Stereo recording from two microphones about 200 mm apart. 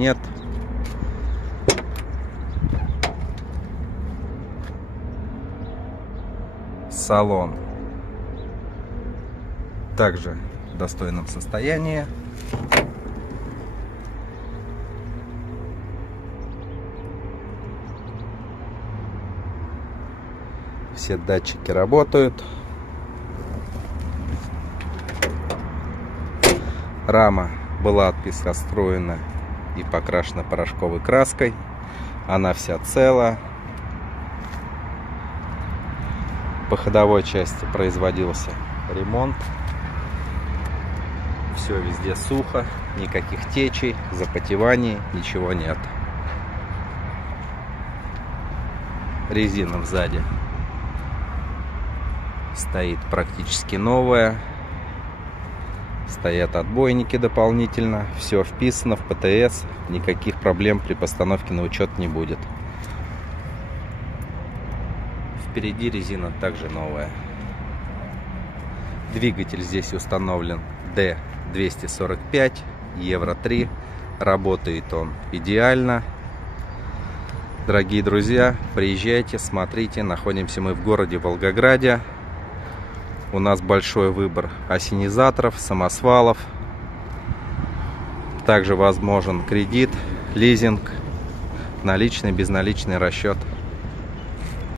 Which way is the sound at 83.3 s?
Centre (ahead or behind).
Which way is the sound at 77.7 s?
Centre (ahead or behind).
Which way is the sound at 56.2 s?
Centre (ahead or behind).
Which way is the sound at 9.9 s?
15° left (ahead or behind).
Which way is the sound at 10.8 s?
5° left (ahead or behind).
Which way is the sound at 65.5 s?
Centre (ahead or behind).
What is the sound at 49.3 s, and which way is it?
Speech, centre (ahead or behind).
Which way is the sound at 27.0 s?
15° left (ahead or behind).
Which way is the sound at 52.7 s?
Centre (ahead or behind).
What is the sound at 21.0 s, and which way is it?
Speech, 20° left (ahead or behind).